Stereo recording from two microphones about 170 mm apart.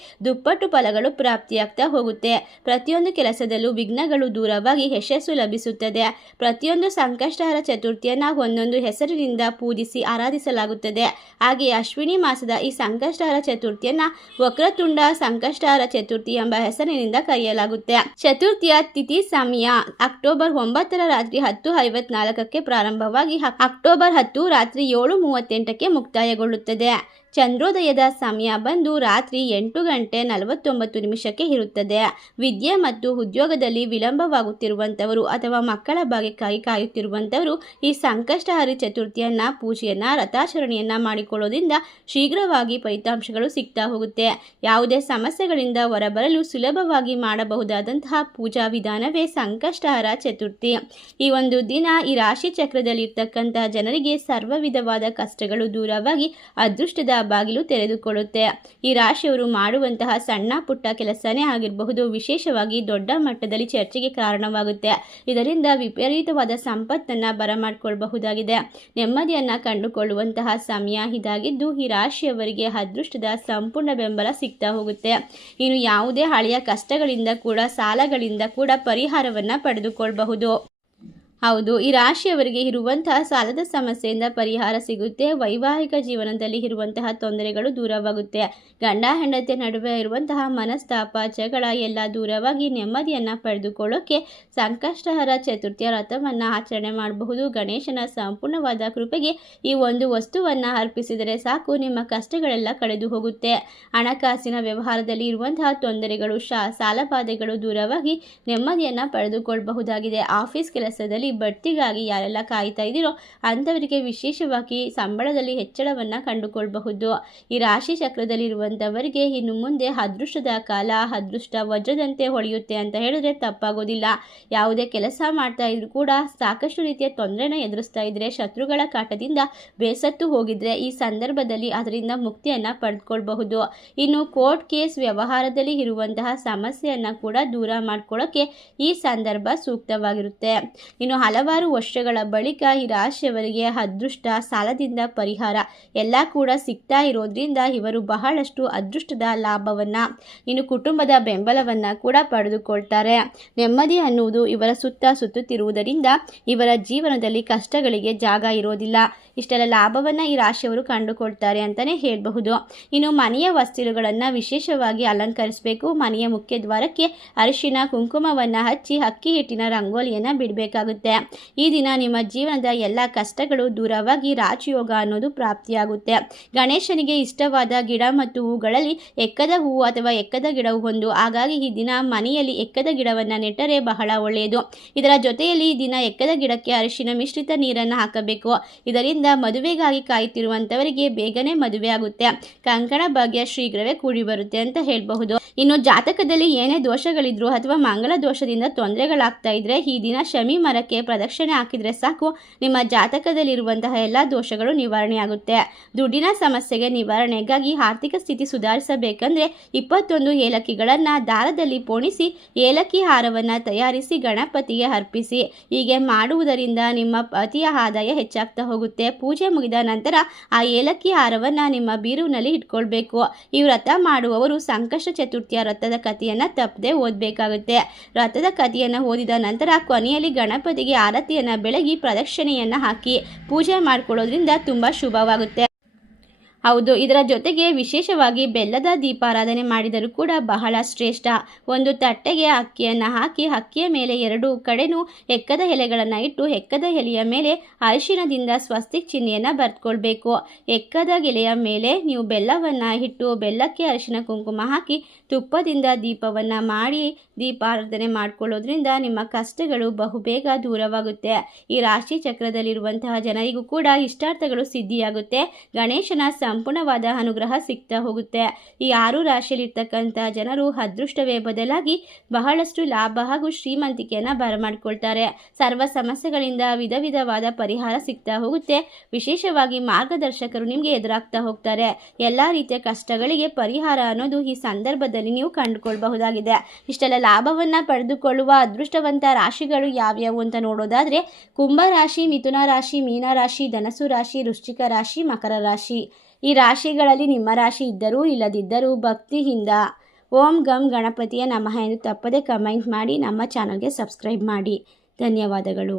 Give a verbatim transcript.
ದುಪ್ಪಟ್ಟು ಫಲಗಳು ಪ್ರಾಪ್ತಿಯಾಗ್ತಾ ಹೋಗುತ್ತೆ. ಪ್ರತಿಯೊಂದು ಕೆಲಸದಲ್ಲೂ ವಿಘ್ನಗಳು ದೂರವಾಗಿ ಯಶಸ್ಸು ಲಭಿಸುತ್ತದೆ. ಪ್ರತಿಯೊಂದು ಸಂಕಷ್ಟಹರ ಚತುರ್ಥಿಯನ್ನು ಒಂದೊಂದು ಹೆಸರಿನಿಂದ ಪೂಜಿಸಿ ಆರಾಧಿಸಲಾಗುತ್ತದೆ. ಹಾಗೆಯೇ ಅಶ್ವಿನಿ ಮಾಸದ ಈ ಸಂಕಷ್ಟಹರ ಚತುರ್ಥಿಯನ್ನು ವಕ್ರತುಂಡ ಸಂಕಷ್ಟಹರ ಚತುರ್ಥಿ ಎಂಬ ಹೆಸರಿನಿಂದ ಕರೆಯಲಾಗುತ್ತೆ. ಚತುರ್ಥಿಯ ತಿಥಿ ಸಮಯ ಅಕ್ಟೋಬರ್ ಒಂಬತ್ತರ ರಾತ್ರಿ ಹತ್ತು ಐವತ್ನಾಲ್ಕಕ್ಕೆ ಪ್ರಾರಂಭವಾಗಿ ಅಕ್ಟೋಬರ್ ಹತ್ತು ರಾತ್ರಿ ಏಳು ಮೂವತ್ತೆಂಟಕ್ಕೆ ಮುಕ್ತಾಯಗೊಳ್ಳುತ್ತದೆ. ಚಂದ್ರೋದಯದ ಸಮಯ ಬಂದು ರಾತ್ರಿ ಎಂಟು ಗಂಟೆ ನಲವತ್ತೊಂಬತ್ತು ನಿಮಿಷಕ್ಕೆ ಇರುತ್ತದೆ. ವಿದ್ಯೆ ಮತ್ತು ಉದ್ಯೋಗದಲ್ಲಿ ವಿಳಂಬವಾಗುತ್ತಿರುವಂಥವರು ಅಥವಾ ಮಕ್ಕಳ ಭಾಗ್ಯಕ್ಕಾಗಿ ಕಾಯುತ್ತಿರುವಂಥವರು ಈ ಸಂಕಷ್ಟಹರಿ ಚತುರ್ಥಿಯನ್ನು ಪೂಜೆಯನ್ನು ರಥಾಚರಣೆಯನ್ನು ಮಾಡಿಕೊಳ್ಳೋದ್ರಿಂದ ಶೀಘ್ರವಾಗಿ ಫಲಿತಾಂಶಗಳು ಸಿಗ್ತಾ ಹೋಗುತ್ತೆ. ಯಾವುದೇ ಸಮಸ್ಯೆಗಳಿಂದ ಹೊರಬರಲು ಸುಲಭವಾಗಿ ಮಾಡಬಹುದಾದಂತಹ ಪೂಜಾ ವಿಧಾನವೇ ಸಂಕಷ್ಟಹರ ಚತುರ್ಥಿ. ಈ ಒಂದು ದಿನ ಈ ರಾಶಿ ಚಕ್ರದಲ್ಲಿರ್ತಕ್ಕಂತಹ ಜನರಿಗೆ ಸರ್ವ ವಿಧವಾದ ಕಷ್ಟಗಳು ದೂರವಾಗಿ ಅದೃಷ್ಟದ ಬಾಗಿಲು ತೆರೆದುಕೊಳ್ಳುತ್ತೆ. ಈ ರಾಶಿಯವರು ಮಾಡುವಂತಹ ಸಣ್ಣ ಪುಟ್ಟ ಕೆಲಸನೇ ಆಗಿರಬಹುದು, ವಿಶೇಷವಾಗಿ ದೊಡ್ಡ ಮಟ್ಟದಲ್ಲಿ ಚರ್ಚೆಗೆ ಕಾರಣವಾಗುತ್ತೆ. ಇದರಿಂದ ವಿಪರೀತವಾದ ಸಂಪತ್ತನ್ನು ಬರಮಾಡಿಕೊಳ್ಳಬಹುದಾಗಿದೆ. ನೆಮ್ಮದಿಯನ್ನು ಕಂಡುಕೊಳ್ಳುವಂತಹ ಸಮಯ ಇದಾಗಿದ್ದು ಈ ರಾಶಿಯವರಿಗೆ ಅದೃಷ್ಟದ ಸಂಪೂರ್ಣ ಬೆಂಬಲ ಸಿಗ್ತಾ ಹೋಗುತ್ತೆ. ಇನ್ನು ಯಾವುದೇ ಹಳೆಯ ಕಷ್ಟಗಳಿಂದ ಕೂಡ ಸಾಲಗಳಿಂದ ಕೂಡ ಪರಿಹಾರವನ್ನು ಪಡೆದುಕೊಳ್ಳಬಹುದು. ಹೌದು, ಈ ರಾಶಿಯವರಿಗೆ ಇರುವಂತಹ ಸಾಲದ ಸಮಸ್ಯೆಯಿಂದ ಪರಿಹಾರ ಸಿಗುತ್ತೆ. ವೈವಾಹಿಕ ಜೀವನದಲ್ಲಿ ಇರುವಂತಹ ತೊಂದರೆಗಳು ದೂರವಾಗುತ್ತೆ. ಗಂಡ ಹೆಂಡತಿ ನಡುವೆ ಇರುವಂತಹ ಮನಸ್ತಾಪ ಜಗಳ ಎಲ್ಲ ದೂರವಾಗಿ ನೆಮ್ಮದಿಯನ್ನು ಪಡೆದುಕೊಳ್ಳೋಕೆ ಸಂಕಷ್ಟಹರ ಚತುರ್ಥಿಯ ವ್ರತವನ್ನು ಆಚರಣೆ ಮಾಡಬಹುದು. ಗಣೇಶನ ಸಂಪೂರ್ಣವಾದ ಕೃಪೆಗೆ ಈ ಒಂದು ವಸ್ತುವನ್ನು ಅರ್ಪಿಸಿದರೆ ಸಾಕು, ನಿಮ್ಮ ಕಷ್ಟಗಳೆಲ್ಲ ಕಳೆದು ಹೋಗುತ್ತೆ. ಹಣಕಾಸಿನ ವ್ಯವಹಾರದಲ್ಲಿ ಇರುವಂತಹ ತೊಂದರೆಗಳು ಶಾ ಸಾಲಬಾಧೆಗಳು ದೂರವಾಗಿ ನೆಮ್ಮದಿಯನ್ನು ಪಡೆದುಕೊಳ್ಳಬಹುದಾಗಿದೆ. ಆಫೀಸ್ ಕೆಲಸದಲ್ಲಿ ಬಡ್ತಿಗಾಗಿ ಯಾರೆಲ್ಲ ಕಾಯ್ತಾ ಇದ್ದೀರೋ ಅಂಥವರಿಗೆ ವಿಶೇಷವಾಗಿ ಸಂಬಳದಲ್ಲಿ ಹೆಚ್ಚಳವನ್ನು ಕಂಡುಕೊಳ್ಳಬಹುದು. ಈ ರಾಶಿ ಚಕ್ರದಲ್ಲಿರುವಂಥವರಿಗೆ ಇನ್ನು ಮುಂದೆ ಅದೃಷ್ಟದ ಕಾಲ ಅದೃಷ್ಟ ವಜ್ರದಂತೆ ಹೊಳೆಯುತ್ತೆ ಅಂತ ಹೇಳಿದ್ರೆ ತಪ್ಪಾಗೋದಿಲ್ಲ. ಯಾವುದೇ ಕೆಲಸ ಮಾಡ್ತಾ ಇದ್ರು ಕೂಡ ಸಾಕಷ್ಟು ರೀತಿಯ ತೊಂದರೆನ ಎದುರಿಸ್ತಾ ಇದ್ರೆ, ಶತ್ರುಗಳ ಕಾಟದಿಂದ ಬೇಸತ್ತು ಹೋಗಿದ್ರೆ ಈ ಸಂದರ್ಭದಲ್ಲಿ ಅದರಿಂದ ಮುಕ್ತಿಯನ್ನು ಪಡೆದುಕೊಳ್ಬಹುದು. ಇನ್ನು ಕೋರ್ಟ್ ಕೇಸ್ ವ್ಯವಹಾರದಲ್ಲಿ ಇರುವಂತಹ ಸಮಸ್ಯೆಯನ್ನು ಕೂಡ ದೂರ ಮಾಡ್ಕೊಳ್ಳೋಕ್ಕೆ ಈ ಸಂದರ್ಭ ಸೂಕ್ತವಾಗಿರುತ್ತೆ. ಇನ್ನು ಹಲವಾರು ವರ್ಷಗಳ ಬಳಿಕ ಈ ರಾಶಿಯವರಿಗೆ ಅದೃಷ್ಟ ಸಾಲದಿಂದ ಪರಿಹಾರ ಎಲ್ಲ ಕೂಡ ಸಿಗ್ತಾ ಇರೋದ್ರಿಂದ ಇವರು ಬಹಳಷ್ಟು ಅದೃಷ್ಟದ ಲಾಭವನ್ನು ಇನ್ನು ಕುಟುಂಬದ ಬೆಂಬಲವನ್ನು ಕೂಡ ಪಡೆದುಕೊಳ್ತಾರೆ. ನೆಮ್ಮದಿ ಅನ್ನುವುದು ಇವರ ಸುತ್ತ ಸುತ್ತುತ್ತಿರುವುದರಿಂದ ಇವರ ಜೀವನದಲ್ಲಿ ಕಷ್ಟಗಳಿಗೆ ಜಾಗ ಇರೋದಿಲ್ಲ. ಇಷ್ಟೆಲ್ಲ ಲಾಭವನ್ನು ಈ ರಾಶಿಯವರು ಕಂಡುಕೊಳ್ತಾರೆ ಅಂತಲೇ ಹೇಳಬಹುದು. ಇನ್ನು ಮನೆಯ ವಸ್ತುಗಳನ್ನು ವಿಶೇಷವಾಗಿ ಅಲಂಕರಿಸಬೇಕು. ಮನೆಯ ಮುಖ್ಯ ದ್ವಾರಕ್ಕೆ ಅರಿಶಿನ ಕುಂಕುಮವನ್ನು ಹಚ್ಚಿ ಅಕ್ಕಿ ಹಿಟ್ಟಿನ ರಂಗೋಲಿಯನ್ನು ಬಿಡಬೇಕಾಗುತ್ತೆ. ಈ ದಿನ ನಿಮ್ಮ ಜೀವನದ ಎಲ್ಲ ಕಷ್ಟಗಳು ದೂರವಾಗಿ ರಾಜಯೋಗ ಅನ್ನೋದು ಪ್ರಾಪ್ತಿಯಾಗುತ್ತೆ. ಗಣೇಶನಿಗೆ ಇಷ್ಟವಾದ ಗಿಡ ಮತ್ತು ಹೂಗಳಲ್ಲಿ ಎಕ್ಕದ ಹೂವು ಅಥವಾ ಎಕ್ಕದ ಗಿಡವು ಒಂದು. ಹಾಗಾಗಿ ಈ ದಿನ ಮನೆಯಲ್ಲಿ ಎಕ್ಕದ ಗಿಡವನ್ನು ನೆಟ್ಟರೆ ಬಹಳ ಒಳ್ಳೆಯದು. ಇದರ ಜೊತೆಯಲ್ಲಿ ಈ ದಿನ ಎಕ್ಕದ ಗಿಡಕ್ಕೆ ಅರಿಶಿನ ಮಿಶ್ರಿತ ನೀರನ್ನು ಹಾಕಬೇಕು. ಇದರಿಂದ ಮದುವೆಗಾಗಿ ಕಾಯುತ್ತಿರುವಂಥವರಿಗೆ ಬೇಗನೆ ಮದುವೆ ಆಗುತ್ತೆ. ಕಂಕಣ ಭಾಗ್ಯ ಶೀಘ್ರವೇ ಕೂಡಿ ಬರುತ್ತೆ ಅಂತ ಹೇಳಬಹುದು. ಇನ್ನು ಜಾತಕದಲ್ಲಿ ಏನೇ ದೋಷಗಳಿದ್ರು ಅಥವಾ ಮಂಗಳ ದೋಷದಿಂದ ತೊಂದರೆಗಳಾಗ್ತಾ ಇದ್ರೆ ಈ ದಿನ ಶಮಿ ಮರಕ್ಕೆ ಪ್ರದಕ್ಷಿಣೆ ಹಾಕಿದ್ರೆ ಸಾಕು, ನಿಮ್ಮ ಜಾತಕದಲ್ಲಿರುವಂತಹ ಎಲ್ಲ ದೋಷಗಳು ನಿವಾರಣೆ ಆಗುತ್ತೆ. ದುಡ್ಡಿನ ಸಮಸ್ಯೆಗೆ ನಿವಾರಣೆಗಾಗಿ ಆರ್ಥಿಕ ಸ್ಥಿತಿ ಸುಧಾರಿಸಬೇಕಂದ್ರೆ ಇಪ್ಪತ್ತೊಂದು ಏಲಕ್ಕಿಗಳನ್ನು ದಾರದಲ್ಲಿ ಪೋಣಿಸಿ ಏಲಕ್ಕಿ ಹಾರವನ್ನು ತಯಾರಿಸಿ ಗಣಪತಿಗೆ ಅರ್ಪಿಸಿ. ಹೀಗೆ ಮಾಡುವುದರಿಂದ ನಿಮ್ಮ ಪತಿಯ ಆದಾಯ ಹೆಚ್ಚಾಗ್ತಾ ಹೋಗುತ್ತೆ. ಪೂಜೆ ಮುಗಿದ ನಂತರ ಆ ಏಲಕ್ಕಿ ಹಾರವನ್ನು ನಿಮ್ಮ ಬೀರುವಿನಲ್ಲಿ ಇಟ್ಕೊಳ್ಬೇಕು. ಈ ವ್ರತ ಮಾಡುವವರು ಸಂಕಷ್ಟ ಚತುರ್ಥಿಯ ವ್ರತದ ಕಥೆಯನ್ನು ತಪ್ಪದೆ ಓದಬೇಕಾಗುತ್ತೆ. ವ್ರತದ ಕಥೆಯನ್ನು ಓದಿದ ನಂತರ ಕೊನೆಯಲ್ಲಿ ಗಣಪತಿಗೆ ಆರತಿಯನ್ನು ಬೆಳಗಿ ಪ್ರದಕ್ಷಿಣೆಯನ್ನು ಹಾಕಿ ಪೂಜೆ ಮಾಡಿಕೊಳ್ಳೋದ್ರಿಂದ ತುಂಬ ಶುಭವಾಗುತ್ತೆ. ಹೌದು, ಇದರ ಜೊತೆಗೆ ವಿಶೇಷವಾಗಿ ಬೆಲ್ಲದ ದೀಪಾರಾಧನೆ ಮಾಡಿದರೂ ಕೂಡ ಬಹಳ ಶ್ರೇಷ್ಠ. ಒಂದು ತಟ್ಟೆಗೆ ಅಕ್ಕಿಯನ್ನು ಹಾಕಿ ಅಕ್ಕಿಯ ಮೇಲೆ ಎರಡು ಕಡೆನೂ ಎಕ್ಕದ ಎಲೆಗಳನ್ನು ಇಟ್ಟು ಎಕ್ಕದ ಎಲೆಯ ಮೇಲೆ ಅರಿಶಿಣದಿಂದ ಸ್ವಸ್ತಿಕ್ ಚಿಹ್ನೆಯನ್ನು ಬರೆದುಕೊಳ್ಬೇಕು. ಎಕ್ಕದ ಎಲೆಯ ಮೇಲೆ ನೀವು ಬೆಲ್ಲವನ್ನು ಇಟ್ಟು ಬೆಲ್ಲಕ್ಕೆ ಅರಿಶಿಣ ಕುಂಕುಮ ಹಾಕಿ ತುಪ್ಪದಿಂದ ದೀಪವನ್ನು ಮಾಡಿ ದೀಪಾರಾಧನೆ ಮಾಡಿಕೊಳ್ಳೋದ್ರಿಂದ ನಿಮ್ಮ ಕಷ್ಟಗಳು ಬಹುಬೇಗ ದೂರವಾಗುತ್ತೆ. ಈ ರಾಶಿ ಚಕ್ರದಲ್ಲಿರುವಂತಹ ಜನರಿಗೂ ಕೂಡ ಇಷ್ಟಾರ್ಥಗಳು ಸಿದ್ಧಿಯಾಗುತ್ತೆ. ಗಣೇಶನ ಸಂಪೂರ್ಣವಾದ ಅನುಗ್ರಹ ಸಿಗ್ತಾ ಹೋಗುತ್ತೆ. ಈ ಆರು ರಾಶಿಯಲ್ಲಿರ್ತಕ್ಕಂಥ ಜನರು ಅದೃಷ್ಟವೇ ಬದಲಾಗಿ ಬಹಳಷ್ಟು ಲಾಭ ಹಾಗೂ ಶ್ರೀಮಂತಿಕೆಯನ್ನು ಬರಮಾಡಿಕೊಳ್ತಾರೆ. ಸರ್ವ ಸಮಸ್ಯೆಗಳಿಂದ ವಿಧ ವಿಧವಾದ ಪರಿಹಾರ ಸಿಗ್ತಾ ಹೋಗುತ್ತೆ. ವಿಶೇಷವಾಗಿ ಮಾರ್ಗದರ್ಶಕರು ನಿಮಗೆ ಎದುರಾಗ್ತಾ ಹೋಗ್ತಾರೆ. ಎಲ್ಲ ರೀತಿಯ ಕಷ್ಟಗಳಿಗೆ ಪರಿಹಾರ ಅನ್ನೋದು ಈ ಸಂದರ್ಭದಲ್ಲಿ ನೀವು ಕಂಡುಕೊಳ್ಬಹುದಾಗಿದೆ. ಇಷ್ಟೆಲ್ಲ ಲಾಭವನ್ನು ಪಡೆದುಕೊಳ್ಳುವ ಅದೃಷ್ಟವಂತ ರಾಶಿಗಳು ಯಾವ್ಯಾವು ಅಂತ ನೋಡೋದಾದರೆ ಕುಂಭ ರಾಶಿ, ಮಿಥುನ ರಾಶಿ, ಮೀನ ರಾಶಿ, ಧನಸ್ಸು ರಾಶಿ, ವೃಶ್ಚಿಕ ರಾಶಿ, ಮಕರ ರಾಶಿ. ಈ ರಾಶಿಗಳಲ್ಲಿ ನಿಮ್ಮ ರಾಶಿ ಇದ್ದರೂ ಇಲ್ಲದಿದ್ದರೂ ಭಕ್ತಿಯಿಂದ ಓಂ ಗಂ ಗಣಪತಿಯ ನಮಃ ಎಂದು ತಪ್ಪದೆ ಕಮೆಂಟ್ ಮಾಡಿ ನಮ್ಮ ಚಾನಲ್ಗೆ ಸಬ್ಸ್ಕ್ರೈಬ್ ಮಾಡಿ. ಧನ್ಯವಾದಗಳು.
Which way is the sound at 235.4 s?
5° right (ahead or behind).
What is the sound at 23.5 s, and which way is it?
Speech, 5° left (ahead or behind).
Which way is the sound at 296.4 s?
5° left (ahead or behind).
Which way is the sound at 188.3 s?
Centre (ahead or behind).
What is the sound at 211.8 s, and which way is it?
A woman's voice, 5° right (ahead or behind).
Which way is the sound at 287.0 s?
Centre (ahead or behind).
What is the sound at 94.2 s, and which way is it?
A woman's voice, 5° left (ahead or behind).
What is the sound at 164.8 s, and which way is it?
A woman's voice, 5° left (ahead or behind).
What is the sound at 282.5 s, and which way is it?
A woman's voice, 10° right (ahead or behind).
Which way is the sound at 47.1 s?
Centre (ahead or behind).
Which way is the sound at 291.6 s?
25° left (ahead or behind).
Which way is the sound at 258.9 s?
10° right (ahead or behind).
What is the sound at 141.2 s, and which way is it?
Speech, 5° left (ahead or behind).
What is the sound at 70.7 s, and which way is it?
A woman's voice, 5° left (ahead or behind).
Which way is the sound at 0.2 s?
Centre (ahead or behind).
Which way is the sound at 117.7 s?
5° left (ahead or behind).